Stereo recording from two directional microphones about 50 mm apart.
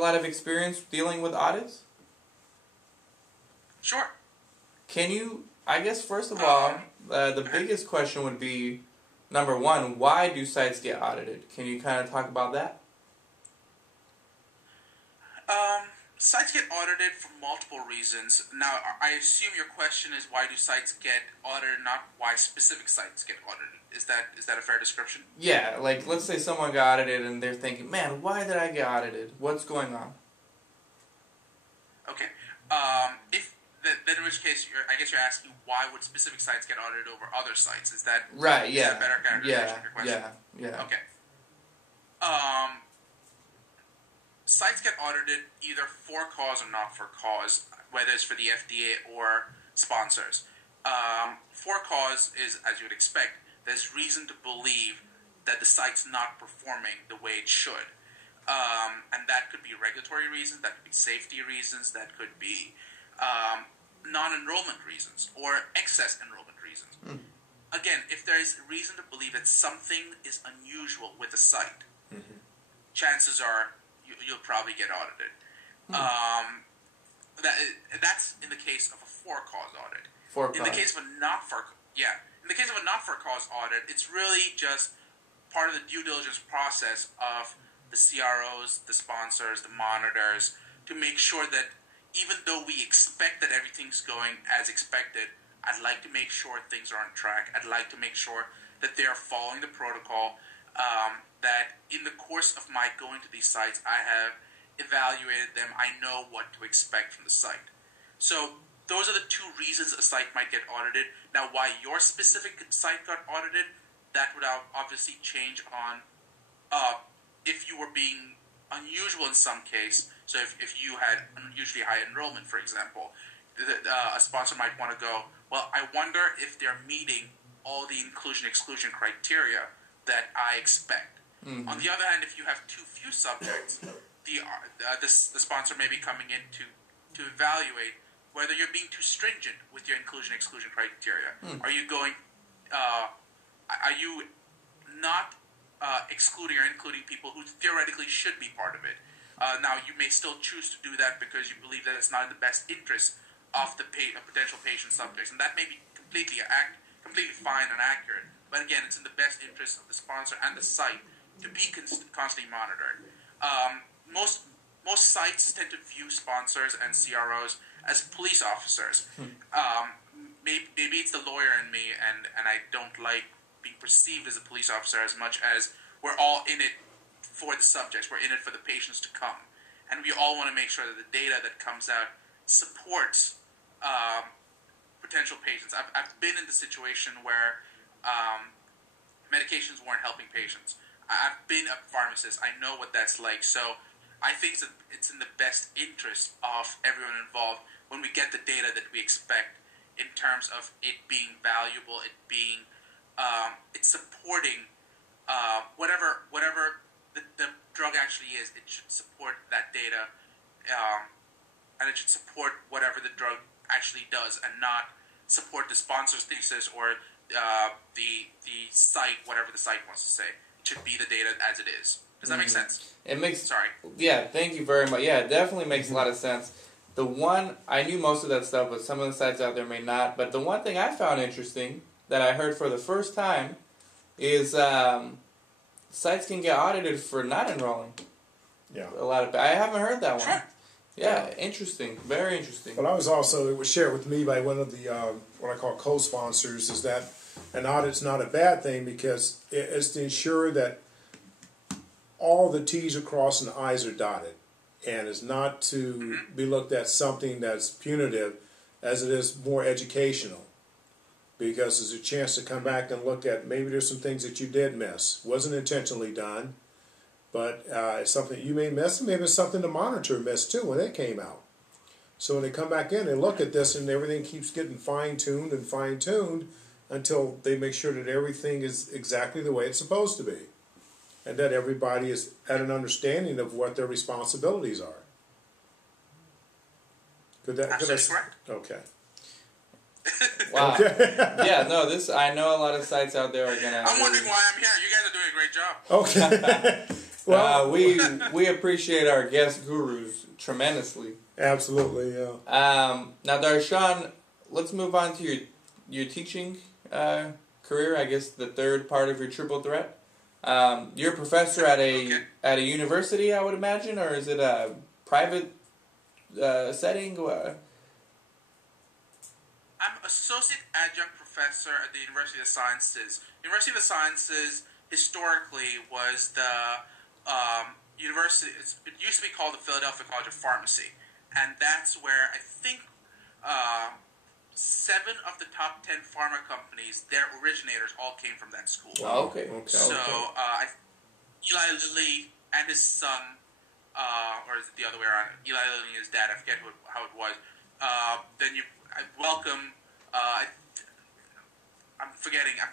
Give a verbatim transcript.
A lot of experience dealing with audits? Sure. Can you, I guess first of all, uh, the biggest question would be, number one, why do sites get audited? Can you kind of talk about that? Um, sites get audited for multiple reasons. Now, I assume your question is why do sites get audited, not why specific sites get audited. Is that is that a fair description? Yeah, like let's say someone got audited and they're thinking, man, why did I get audited? What's going on? Okay. Um, if then in which case, you're, I guess you're asking why would specific sites get audited over other sites? Is that right? Is yeah. That a better characterization yeah. of your question? Yeah. Yeah. Okay. Um, sites get audited either for cause or not for cause, whether it's for the F D A or sponsors. Um, for cause is, as you would expect, there's reason to believe that the site's not performing the way it should. Um, and that could be regulatory reasons, that could be safety reasons, that could be um, non-enrollment reasons, or excess enrollment reasons. Mm. Again, if there is reason to believe that something is unusual with the site, mm-hmm. chances are you, you'll probably get audited. Mm. Um, that, that's in the case of a for-cause audit. For in the case of a not-for, yeah, in the case of a not-for-cause audit, it's really just part of the due diligence process of the C R Os, the sponsors, the monitors, to make sure that even though we expect that everything's going as expected, I'd like to make sure things are on track. I'd like to make sure that they are following the protocol, um, that in the course of my going to these sites, I have evaluated them. I know what to expect from the site. So those are the two reasons a site might get audited. Now, why your specific site got audited, that would obviously change on uh, if you were being unusual in some case. So if, if you had unusually high enrollment, for example, the, uh, a sponsor might want to go, well, I wonder if they're meeting all the inclusion-exclusion criteria that I expect. Mm-hmm. On the other hand, if you have too few subjects, the, uh, this, the sponsor may be coming in to, to evaluate whether you're being too stringent with your inclusion-exclusion criteria. Mm. Are you going, uh, are you not uh, excluding or including people who theoretically should be part of it? Uh, now, you may still choose to do that because you believe that it's not in the best interest of the pa- of potential patient subjects. And that may be completely act, completely fine and accurate. But again, it's in the best interest of the sponsor and the site to be const- constantly monitored. Um, most most sites tend to view sponsors and C R Os as police officers. Hmm. Um, maybe, maybe it's the lawyer in me, and, and I don't like being perceived as a police officer as much as we're all in it for the subjects. We're in it for the patients to come. And we all want to make sure that the data that comes out supports um, potential patients. I've, I've been in the situation where um, medications weren't helping patients. I've been a pharmacist. I know what that's like. So I think that it's in the best interest of everyone involved when we get the data that we expect in terms of it being valuable, it being, um, it's supporting uh, whatever whatever the, the drug actually is. It should support that data, um, and it should support whatever the drug actually does, and not support the sponsor's thesis or uh, the the site, whatever the site wants to say. It should be the data as it is. Does that mm-hmm. make sense? It makes. Sorry. Yeah. Thank you very much. Yeah, it definitely makes mm-hmm. a lot of sense. The one I knew most of that stuff, but some of the sites out there may not. But the one thing I found interesting that I heard for the first time is um, sites can get audited for not enrolling. Yeah. A lot of I haven't heard that one. Sure. Yeah, interesting. Very interesting. Well, I was also, it was shared with me by one of the, um, what I call co-sponsors, is that an audit's not a bad thing because it's to ensure that all the T's are crossed and the I's are dotted. And it's not to mm-hmm. be looked at something that's punitive as it is more educational. Because there's a chance to come back and look at maybe there's some things that you did miss. Wasn't intentionally done. But uh, it's something you may miss. Maybe it's something the monitor missed too when it came out. So when they come back in, they look at this and everything keeps getting fine-tuned and fine-tuned until they make sure that everything is exactly the way it's supposed to be. And that everybody is at an understanding of what their responsibilities are. Could that, could I, correct. Okay. Wow. Okay. Yeah, no, this, I know a lot of sites out there are going to... I'm wondering why I'm here. You guys are doing a great job. Okay. Well, uh, we we appreciate our guest gurus tremendously. Absolutely, yeah. Um, now, Darshan, let's move on to your your teaching uh, career. I guess the third part of your triple threat. Um, you're a professor at a okay. at a university, I would imagine, or is it a private uh, setting? I'm associate adjunct professor at the University of the Sciences. University of the Sciences historically was the Um, university, it's, it used to be called the Philadelphia College of Pharmacy, and that's where I think uh, seven of the top ten pharma companies, their originators all came from that school. Wow, okay. okay so uh, I, Eli Lilly and his son, uh, or is it the other way around? Eli Lilly and his dad, I forget who it, how it was. Uh, then you I welcome, uh, I'm forgetting, I'm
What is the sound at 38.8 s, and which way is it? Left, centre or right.
Speech, right.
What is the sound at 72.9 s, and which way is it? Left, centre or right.
A man's voice, right.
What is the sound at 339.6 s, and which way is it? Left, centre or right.
Speech, right.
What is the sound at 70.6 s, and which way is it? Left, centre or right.
Speech, right.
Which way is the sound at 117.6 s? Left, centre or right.
Right.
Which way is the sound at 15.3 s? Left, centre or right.
Right.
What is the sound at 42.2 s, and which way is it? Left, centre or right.
Speech, right.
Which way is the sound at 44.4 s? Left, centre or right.
Right.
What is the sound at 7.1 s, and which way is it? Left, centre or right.
Speech, centre.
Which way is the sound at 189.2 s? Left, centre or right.
Right.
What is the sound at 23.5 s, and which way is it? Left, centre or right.
A man's voice, right.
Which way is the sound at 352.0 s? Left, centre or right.
Right.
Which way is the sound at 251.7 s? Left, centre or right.
Centre.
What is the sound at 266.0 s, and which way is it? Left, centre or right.
Speech, centre.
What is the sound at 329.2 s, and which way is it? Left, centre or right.
Speech, right.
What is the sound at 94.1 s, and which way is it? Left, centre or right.
A man's voice, right.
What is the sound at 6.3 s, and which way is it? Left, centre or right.
Speech, right.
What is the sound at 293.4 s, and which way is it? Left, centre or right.
A man's voice, right.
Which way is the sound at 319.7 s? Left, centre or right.
Right.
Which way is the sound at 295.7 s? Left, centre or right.
Centre.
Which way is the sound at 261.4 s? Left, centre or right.
Centre.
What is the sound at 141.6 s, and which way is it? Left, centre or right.
Speech, right.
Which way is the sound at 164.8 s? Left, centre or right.
Right.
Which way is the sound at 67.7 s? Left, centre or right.
Right.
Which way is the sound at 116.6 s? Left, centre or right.
Right.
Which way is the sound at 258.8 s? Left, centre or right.
Centre.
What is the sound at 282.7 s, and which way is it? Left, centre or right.
Speech, centre.